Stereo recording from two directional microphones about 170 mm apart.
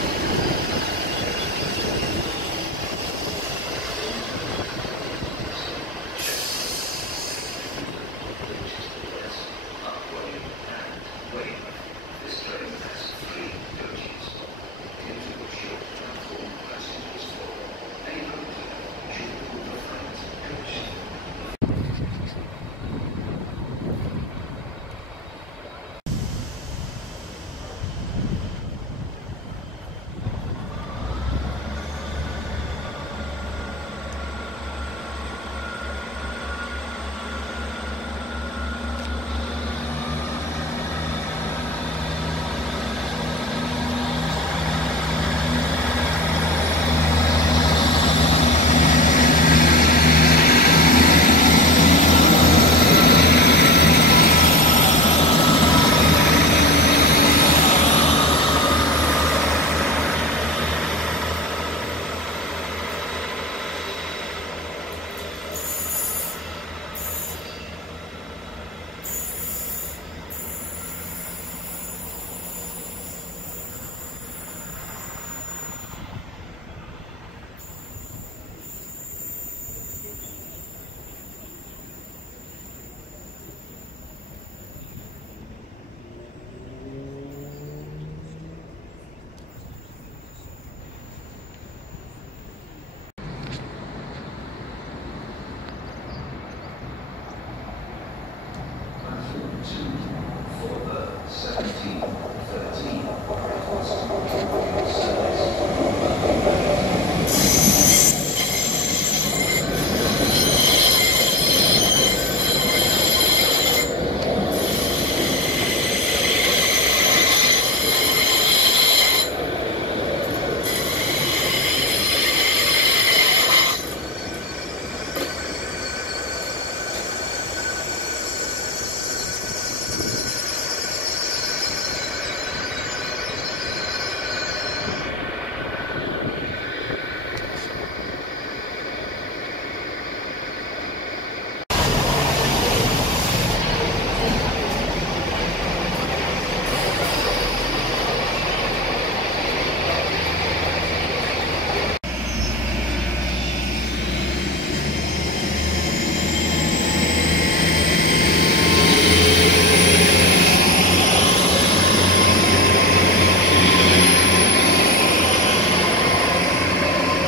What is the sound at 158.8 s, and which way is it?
Vehicle, 80° left.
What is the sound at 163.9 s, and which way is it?
Vehicle, 90° left.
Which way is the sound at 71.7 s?
Centre (ahead or behind).